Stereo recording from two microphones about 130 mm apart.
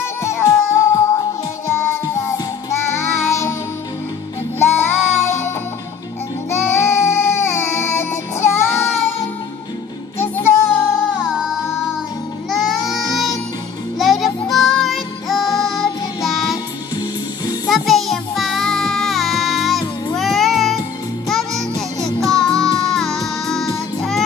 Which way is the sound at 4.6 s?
20° left (ahead or behind).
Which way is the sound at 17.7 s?
Centre (ahead or behind).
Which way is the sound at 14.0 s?
Centre (ahead or behind).